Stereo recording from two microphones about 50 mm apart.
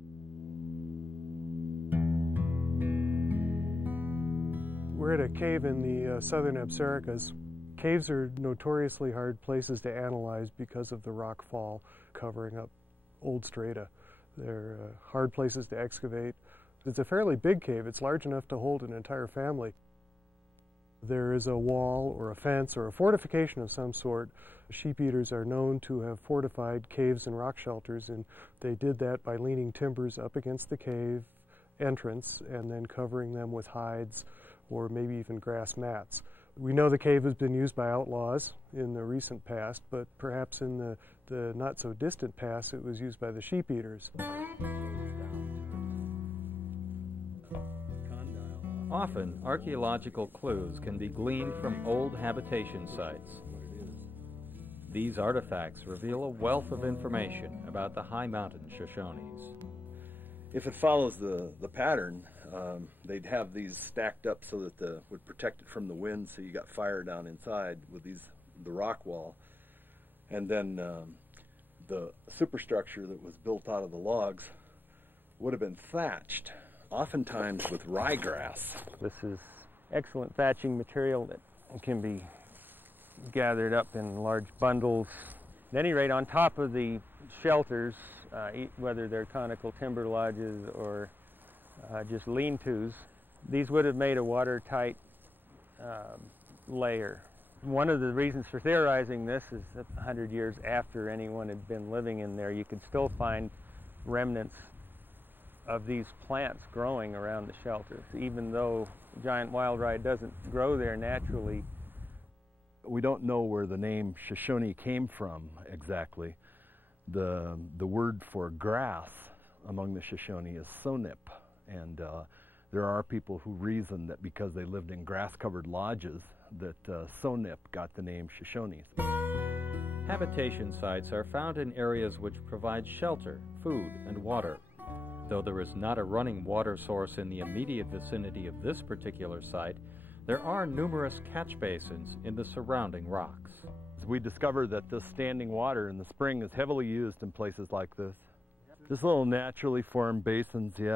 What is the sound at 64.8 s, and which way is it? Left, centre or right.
Speech, right.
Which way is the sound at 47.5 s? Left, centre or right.
Right.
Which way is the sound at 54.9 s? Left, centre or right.
Right.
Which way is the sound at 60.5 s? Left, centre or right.
Right.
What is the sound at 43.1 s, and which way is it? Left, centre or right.
Music, right.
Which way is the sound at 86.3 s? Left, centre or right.
Right.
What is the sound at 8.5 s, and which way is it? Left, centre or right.
Speech, right.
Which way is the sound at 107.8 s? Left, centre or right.
Right.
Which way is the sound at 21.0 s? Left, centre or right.
Right.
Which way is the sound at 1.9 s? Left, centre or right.
Right.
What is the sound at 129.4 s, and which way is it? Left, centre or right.
Speech, right.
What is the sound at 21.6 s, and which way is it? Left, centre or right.
Speech, right.